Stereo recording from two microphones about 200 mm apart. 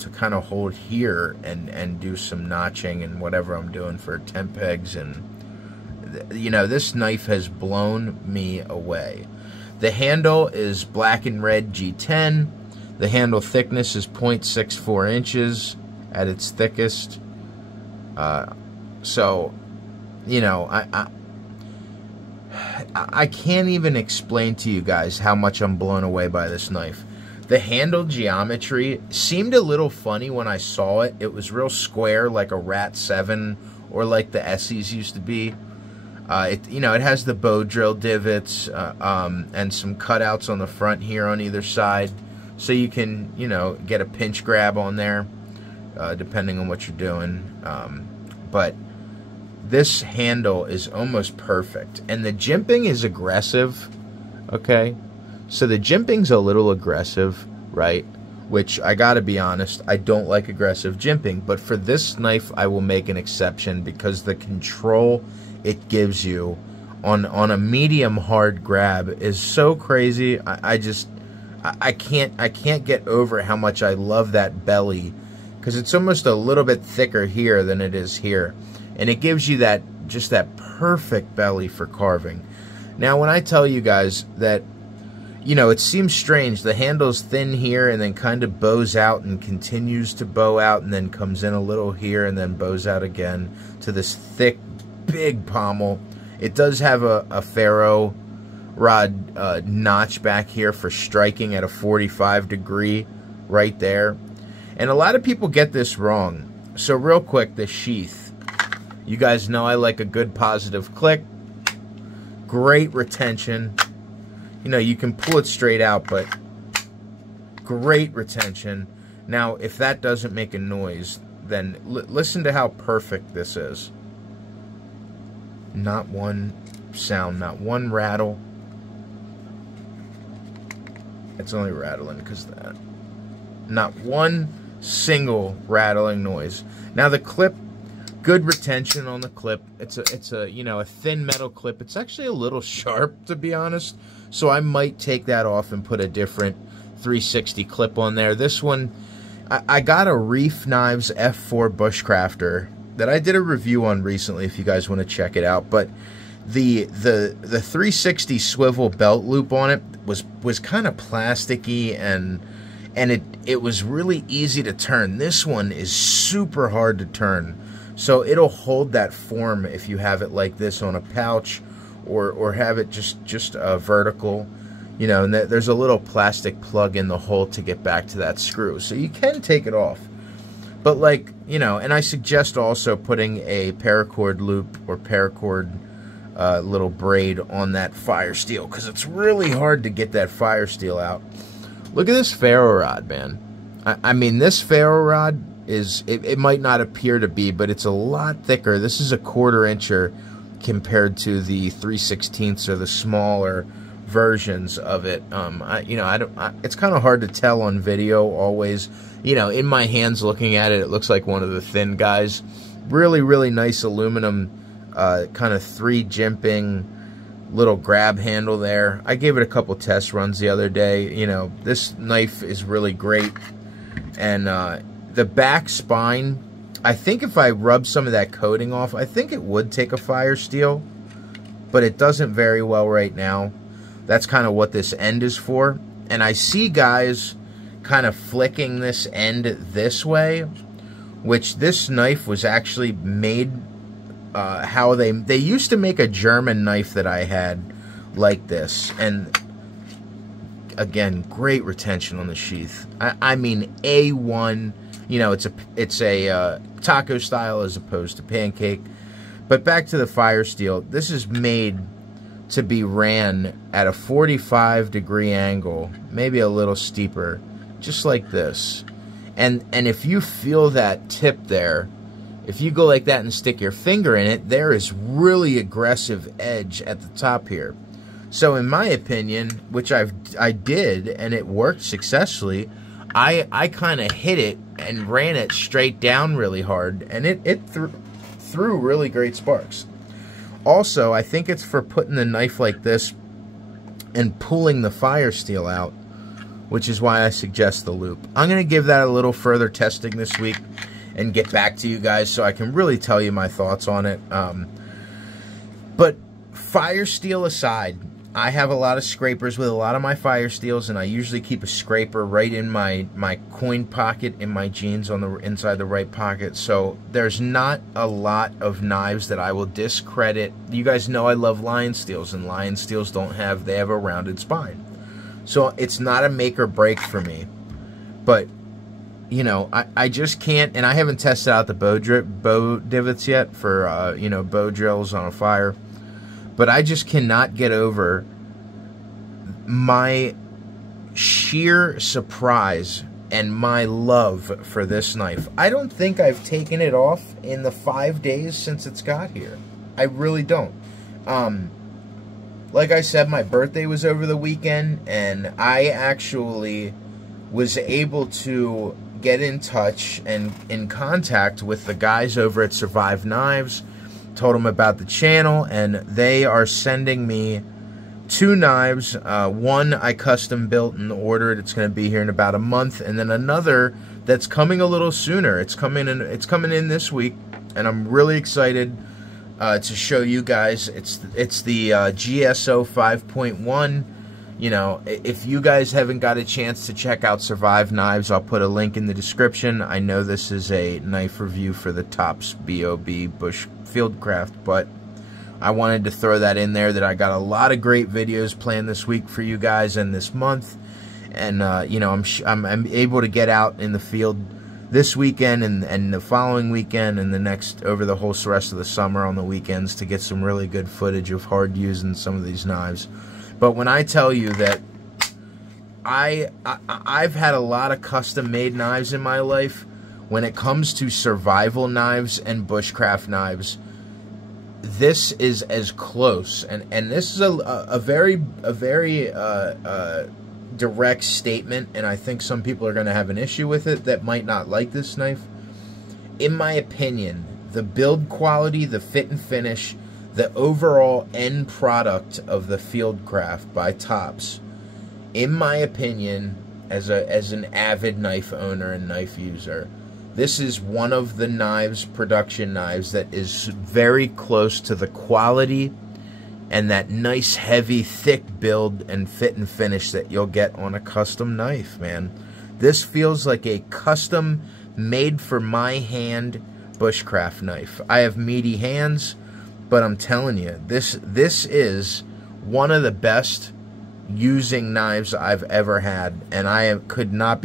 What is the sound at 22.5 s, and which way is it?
Speech, 25° right (ahead or behind).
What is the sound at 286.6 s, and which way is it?
Speech, 5° right (ahead or behind).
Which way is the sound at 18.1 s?
20° right (ahead or behind).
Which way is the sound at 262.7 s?
20° right (ahead or behind).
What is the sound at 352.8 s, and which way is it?
Speech, 15° right (ahead or behind).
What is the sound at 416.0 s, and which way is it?
Speech, 10° right (ahead or behind).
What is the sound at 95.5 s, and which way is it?
Speech, 10° right (ahead or behind).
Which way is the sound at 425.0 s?
20° right (ahead or behind).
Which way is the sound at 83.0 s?
20° right (ahead or behind).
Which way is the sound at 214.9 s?
15° right (ahead or behind).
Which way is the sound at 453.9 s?
10° right (ahead or behind).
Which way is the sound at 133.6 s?
15° right (ahead or behind).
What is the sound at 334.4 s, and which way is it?
Speech, 15° right (ahead or behind).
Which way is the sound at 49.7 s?
5° right (ahead or behind).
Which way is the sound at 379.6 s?
Centre (ahead or behind).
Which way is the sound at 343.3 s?
15° right (ahead or behind).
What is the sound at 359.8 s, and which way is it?
Speech, 15° right (ahead or behind).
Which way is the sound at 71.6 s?
10° right (ahead or behind).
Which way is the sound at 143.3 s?
30° right (ahead or behind).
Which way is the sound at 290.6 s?
15° right (ahead or behind).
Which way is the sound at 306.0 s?
20° right (ahead or behind).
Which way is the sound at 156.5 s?
Centre (ahead or behind).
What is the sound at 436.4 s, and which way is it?
A man's voice, 25° right (ahead or behind).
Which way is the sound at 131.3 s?
15° right (ahead or behind).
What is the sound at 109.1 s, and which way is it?
Speech, 10° right (ahead or behind).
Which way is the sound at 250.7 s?
5° right (ahead or behind).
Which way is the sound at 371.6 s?
10° right (ahead or behind).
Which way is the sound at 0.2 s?
10° right (ahead or behind).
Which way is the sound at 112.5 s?
15° right (ahead or behind).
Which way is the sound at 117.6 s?
15° right (ahead or behind).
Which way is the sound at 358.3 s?
15° right (ahead or behind).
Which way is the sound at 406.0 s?
15° right (ahead or behind).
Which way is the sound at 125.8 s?
5° right (ahead or behind).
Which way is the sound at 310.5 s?
5° right (ahead or behind).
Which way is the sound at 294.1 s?
20° right (ahead or behind).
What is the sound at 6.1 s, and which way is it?
Speech, 5° right (ahead or behind).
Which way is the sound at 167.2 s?
5° right (ahead or behind).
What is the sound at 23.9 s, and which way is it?
Speech, 25° right (ahead or behind).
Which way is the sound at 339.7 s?
15° right (ahead or behind).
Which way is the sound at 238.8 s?
5° right (ahead or behind).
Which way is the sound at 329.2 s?
25° right (ahead or behind).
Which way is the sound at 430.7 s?
20° right (ahead or behind).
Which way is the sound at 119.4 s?
10° right (ahead or behind).